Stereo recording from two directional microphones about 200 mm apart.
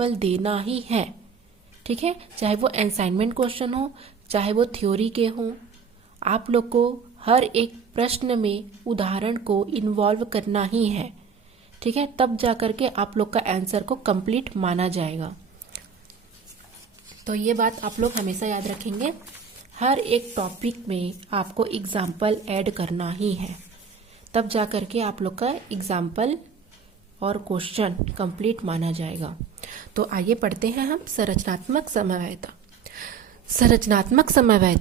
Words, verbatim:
देना ही है। ठीक है, चाहे वो असाइनमेंट क्वेश्चन हो, चाहे वो थ्योरी के हो, आप लोग को हर एक प्रश्न में उदाहरण को इन्वॉल्व करना ही है। ठीक है, तब जाकर के आप लोग का आंसर को कंप्लीट माना जाएगा। तो ये बात आप लोग हमेशा याद रखेंगे, हर एक टॉपिक में आपको एग्जाम्पल ऐड करना ही है, तब जाकर के आप लोग का एग्जाम्पल और क्वेश्चन कंप्लीट माना जाएगा। तो आइए पढ़ते हैं हम संरचनात्मक समवायता। संरचनात्मक समवायता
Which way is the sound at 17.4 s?
40° right (ahead or behind).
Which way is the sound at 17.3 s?
40° right (ahead or behind).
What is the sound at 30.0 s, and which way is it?
A woman's voice, 45° right (ahead or behind).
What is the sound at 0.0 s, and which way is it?
A woman's voice, 30° right (ahead or behind).